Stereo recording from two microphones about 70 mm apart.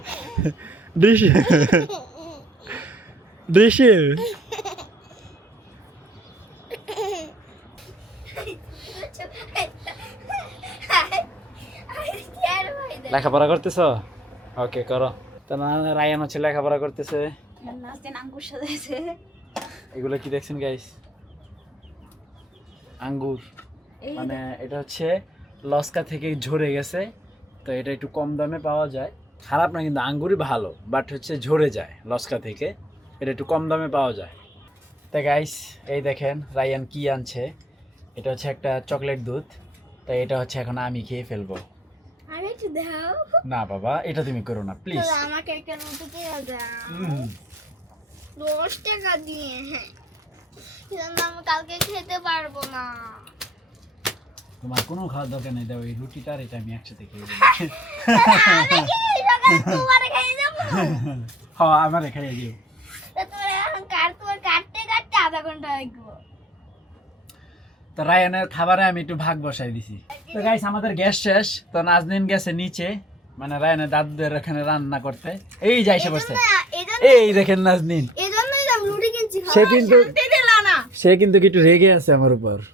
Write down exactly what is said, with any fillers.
Drisha. Drisha. লেখাপড়া করতেছ? ওকে করো। তো রায়ান হচ্ছে লেখাপড়া করতেছে। এগুলো কি দেখছেন গাইস? আঙ্গুর, মানে এটা হচ্ছে লস্কা থেকে ঝরে গেছে, তো এটা একটু কম দামে পাওয়া যায়। খারাপ না কিন্তু, আঙ্গুরই ভালো, বাট হচ্ছে ঝরে যায় লস্কা থেকে, এটা একটু কম দামে পাওয়া যায়। তো গাইস এই দেখেন রায়ান কি আনছে, এটা হচ্ছে একটা চকলেট দুধ। তো এটা হচ্ছে এখন আমি খেয়ে ফেলবো। না বাবা, এটা তুমি করো না প্লিজ। আমাকে একটা রুটি কিনে দাও দশ টাকা দিয়ে। আমি কালকে খেতে পারবো না। তোমার কোনো খাওয়ার দরকার নেই, দাও এই রুটিটা আর এটা আমি একসাথে খেয়ে নেব। হ্যাঁ আমারে খাইয়ে দিও। তো রায়ানের খাবারে আমি একটু ভাগ বসাই দিছি। তো গাইস আমাদের গ্যাস শেষ, তো নাজনীন গেছে নিচে, মানে রায়ানের দাদুদের এখানে রান্না করতে। এই যাই সে বসছে, এই দেখেন নাজনীন, সে কিন্তু সে কিন্তু একটু রেগে আছে আমার উপর।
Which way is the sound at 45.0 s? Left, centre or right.
Right.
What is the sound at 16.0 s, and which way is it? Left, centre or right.
Speech, centre.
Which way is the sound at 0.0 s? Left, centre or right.
Right.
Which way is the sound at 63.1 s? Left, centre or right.
Centre.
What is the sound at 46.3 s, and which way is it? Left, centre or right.
A child's voice, right.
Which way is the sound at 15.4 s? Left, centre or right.
Right.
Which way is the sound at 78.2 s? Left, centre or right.
Left.